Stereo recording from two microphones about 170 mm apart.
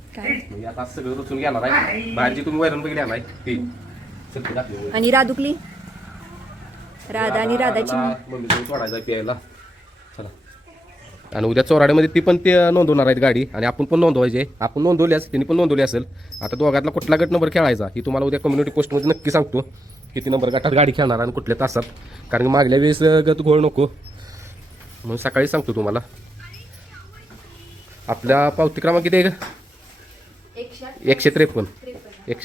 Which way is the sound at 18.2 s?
5° right (ahead or behind).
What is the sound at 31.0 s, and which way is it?
A man's voice, 10° right (ahead or behind).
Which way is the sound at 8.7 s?
25° left (ahead or behind).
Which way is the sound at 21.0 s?
20° right (ahead or behind).